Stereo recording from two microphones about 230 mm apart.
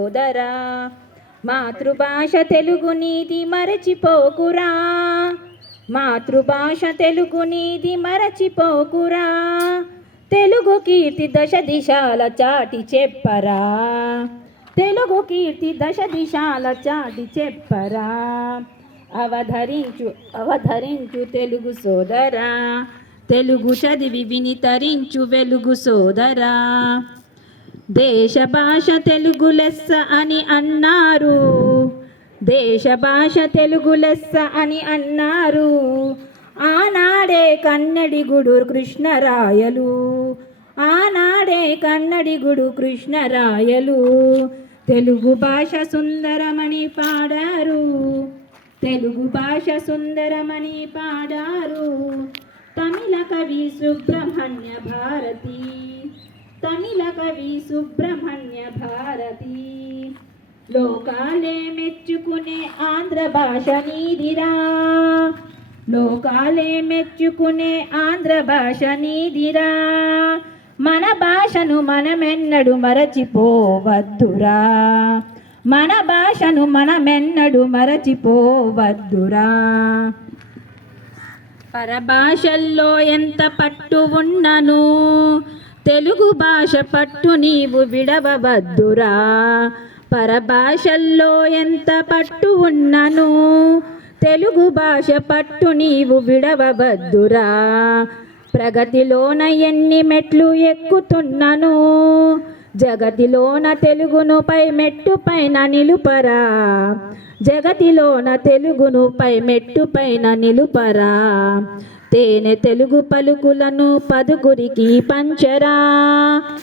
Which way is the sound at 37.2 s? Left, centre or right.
Left.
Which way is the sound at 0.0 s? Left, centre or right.
Left.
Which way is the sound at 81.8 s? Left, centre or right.
Left.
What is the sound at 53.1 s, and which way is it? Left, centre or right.
Speech, left.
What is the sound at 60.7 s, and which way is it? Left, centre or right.
A woman's voice, left.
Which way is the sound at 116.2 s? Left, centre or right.
Left.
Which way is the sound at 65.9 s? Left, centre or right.
Left.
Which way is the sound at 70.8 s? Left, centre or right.
Left.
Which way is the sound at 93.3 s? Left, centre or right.
Left.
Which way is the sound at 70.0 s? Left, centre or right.
Left.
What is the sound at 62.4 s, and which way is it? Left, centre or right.
A woman's voice, left.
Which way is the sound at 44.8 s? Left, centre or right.
Left.